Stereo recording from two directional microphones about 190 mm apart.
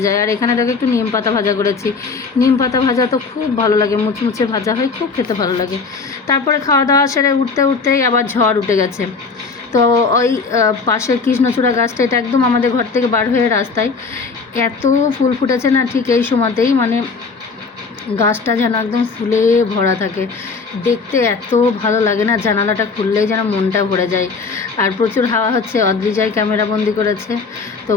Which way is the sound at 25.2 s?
15° left (ahead or behind).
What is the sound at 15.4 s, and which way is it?
A woman's voice, 15° left (ahead or behind).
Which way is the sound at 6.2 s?
15° left (ahead or behind).